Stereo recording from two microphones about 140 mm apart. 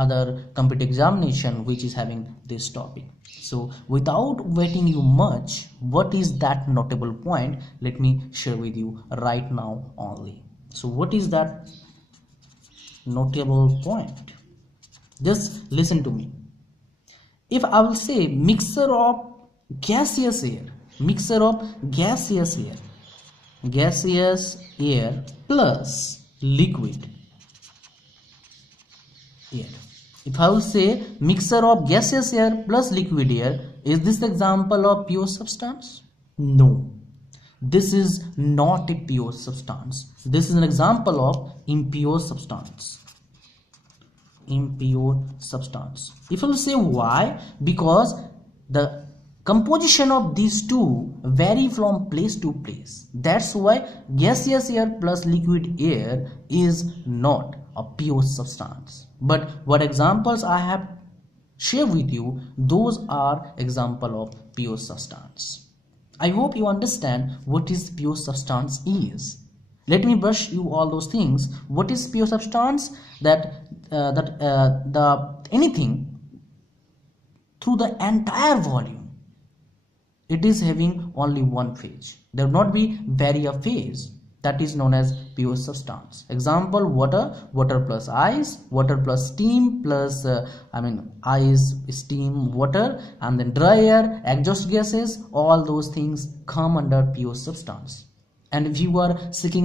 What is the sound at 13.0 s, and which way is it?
A woman's voice, 35° left (ahead or behind).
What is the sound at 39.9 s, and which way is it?
Speech, 40° left (ahead or behind).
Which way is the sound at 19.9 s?
35° left (ahead or behind).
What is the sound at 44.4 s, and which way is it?
Speech, 30° left (ahead or behind).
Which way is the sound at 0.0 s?
25° left (ahead or behind).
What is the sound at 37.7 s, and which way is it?
A woman's voice, 40° left (ahead or behind).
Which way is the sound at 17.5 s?
40° left (ahead or behind).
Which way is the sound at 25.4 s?
45° left (ahead or behind).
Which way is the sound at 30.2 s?
30° left (ahead or behind).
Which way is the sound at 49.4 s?
25° left (ahead or behind).